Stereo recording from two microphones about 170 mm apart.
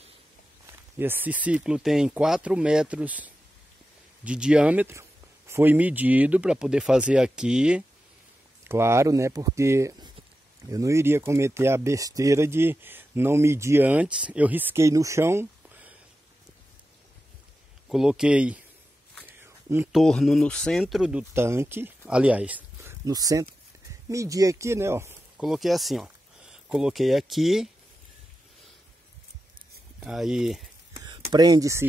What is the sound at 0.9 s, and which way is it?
Speech, 10° right (ahead or behind).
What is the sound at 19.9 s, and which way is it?
Speech, centre (ahead or behind).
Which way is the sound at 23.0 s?
20° right (ahead or behind).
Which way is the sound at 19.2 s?
15° right (ahead or behind).